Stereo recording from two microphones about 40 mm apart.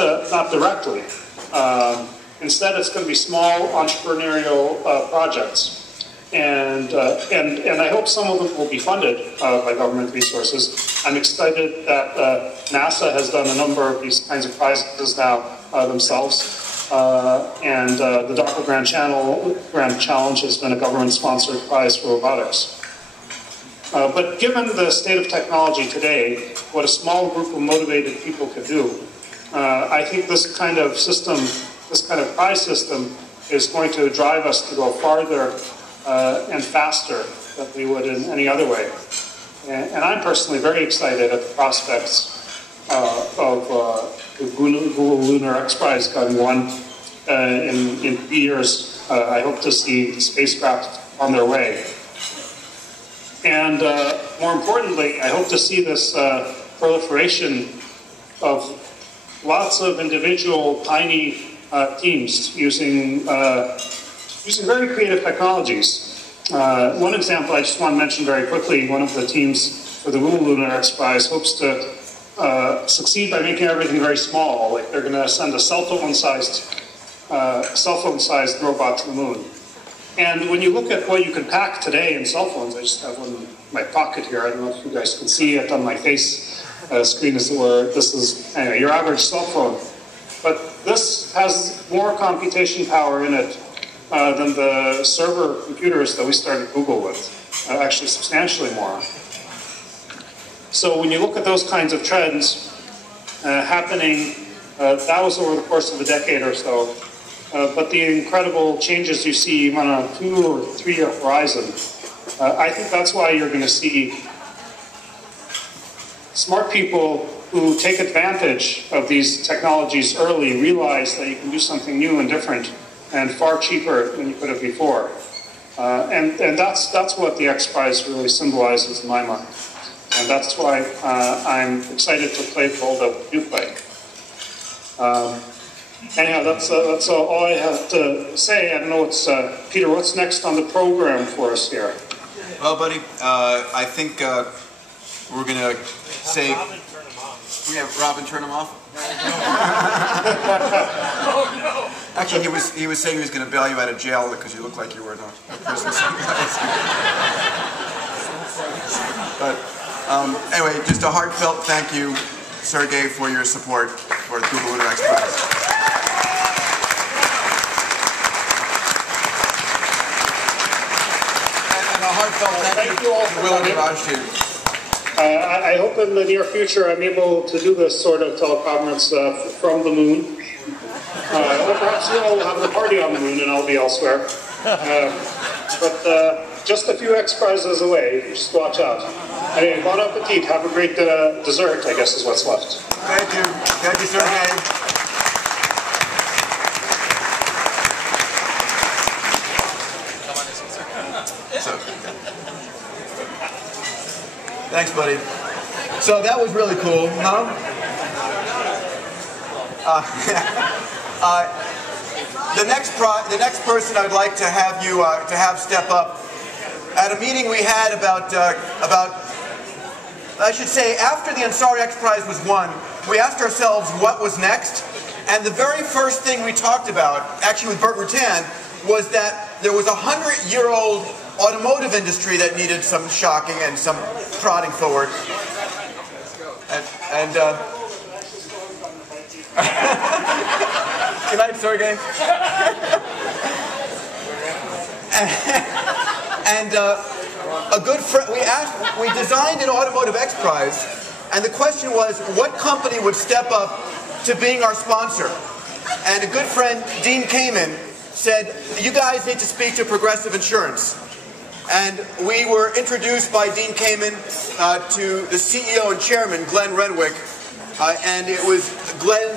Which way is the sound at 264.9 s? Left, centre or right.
Right.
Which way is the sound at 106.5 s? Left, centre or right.
Centre.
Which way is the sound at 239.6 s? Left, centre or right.
Right.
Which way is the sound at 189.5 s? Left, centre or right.
Centre.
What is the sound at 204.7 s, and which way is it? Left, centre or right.
A man's voice, right.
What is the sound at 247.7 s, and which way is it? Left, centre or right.
A man's voice, right.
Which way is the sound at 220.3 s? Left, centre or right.
Centre.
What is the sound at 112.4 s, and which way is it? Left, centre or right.
Speech, centre.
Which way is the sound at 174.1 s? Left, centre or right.
Left.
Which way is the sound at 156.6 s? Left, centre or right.
Centre.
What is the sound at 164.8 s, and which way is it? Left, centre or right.
Applause, centre.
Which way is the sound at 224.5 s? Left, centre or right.
Centre.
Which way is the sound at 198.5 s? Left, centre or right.
Left.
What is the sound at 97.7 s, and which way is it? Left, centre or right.
A man's voice, centre.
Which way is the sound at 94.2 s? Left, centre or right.
Centre.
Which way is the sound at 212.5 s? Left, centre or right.
Centre.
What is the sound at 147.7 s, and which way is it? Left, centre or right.
A man's voice, centre.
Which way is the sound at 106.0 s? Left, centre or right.
Centre.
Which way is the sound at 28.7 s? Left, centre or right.
Centre.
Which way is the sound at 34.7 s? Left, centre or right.
Centre.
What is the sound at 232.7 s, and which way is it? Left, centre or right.
A man's voice, right.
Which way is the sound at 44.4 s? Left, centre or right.
Centre.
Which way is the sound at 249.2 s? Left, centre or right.
Right.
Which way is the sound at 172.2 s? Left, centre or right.
Centre.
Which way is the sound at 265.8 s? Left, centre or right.
Right.